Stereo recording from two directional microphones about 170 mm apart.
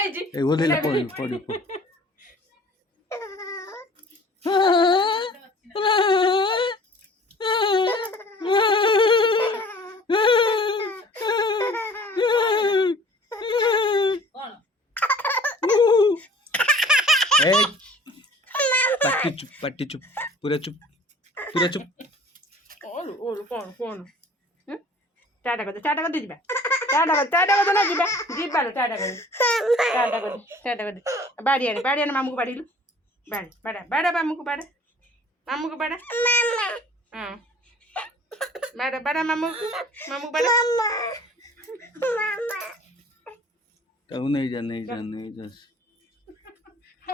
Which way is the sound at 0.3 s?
25° left (ahead or behind).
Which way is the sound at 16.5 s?
5° left (ahead or behind).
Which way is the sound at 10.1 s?
30° left (ahead or behind).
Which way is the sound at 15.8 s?
25° left (ahead or behind).